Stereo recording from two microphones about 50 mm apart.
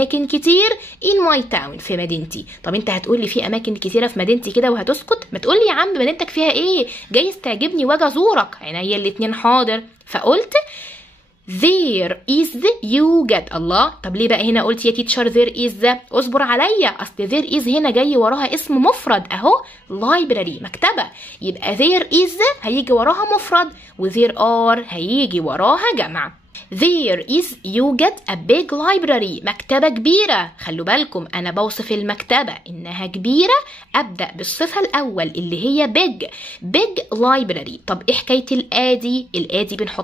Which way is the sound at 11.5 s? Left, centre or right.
Left.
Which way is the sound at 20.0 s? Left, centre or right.
Left.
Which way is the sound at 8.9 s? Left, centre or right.
Left.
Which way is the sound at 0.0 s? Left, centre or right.
Left.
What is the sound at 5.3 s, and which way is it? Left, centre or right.
Speech, centre.